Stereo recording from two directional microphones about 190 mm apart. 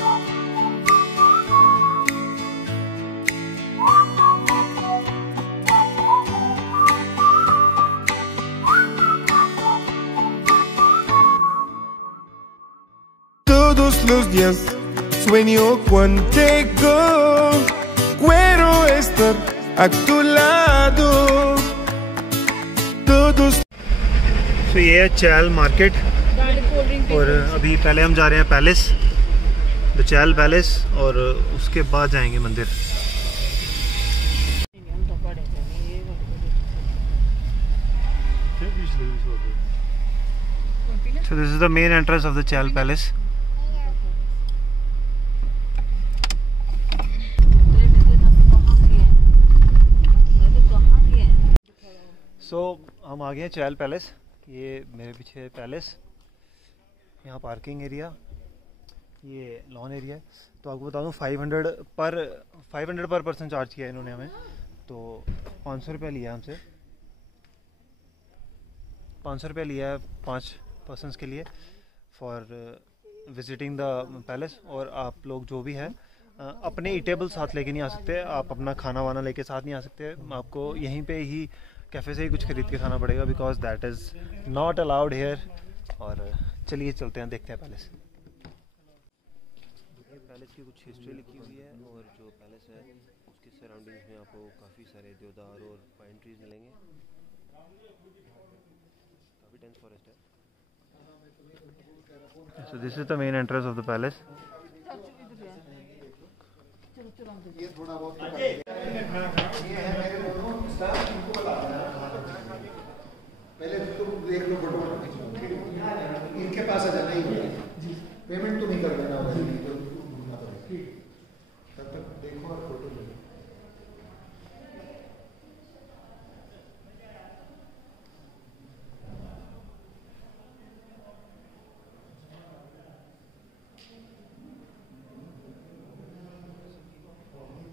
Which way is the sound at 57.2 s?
10° right (ahead or behind).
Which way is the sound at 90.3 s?
Centre (ahead or behind).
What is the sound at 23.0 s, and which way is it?
Music, centre (ahead or behind).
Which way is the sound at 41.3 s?
5° right (ahead or behind).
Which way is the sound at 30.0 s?
Centre (ahead or behind).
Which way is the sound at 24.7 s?
Centre (ahead or behind).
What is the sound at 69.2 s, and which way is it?
Speech, 5° right (ahead or behind).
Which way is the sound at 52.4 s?
Centre (ahead or behind).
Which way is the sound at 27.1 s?
10° left (ahead or behind).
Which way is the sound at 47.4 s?
Centre (ahead or behind).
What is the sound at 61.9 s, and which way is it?
Speech, centre (ahead or behind).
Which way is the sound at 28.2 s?
Centre (ahead or behind).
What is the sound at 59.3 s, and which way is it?
Speech, 25° right (ahead or behind).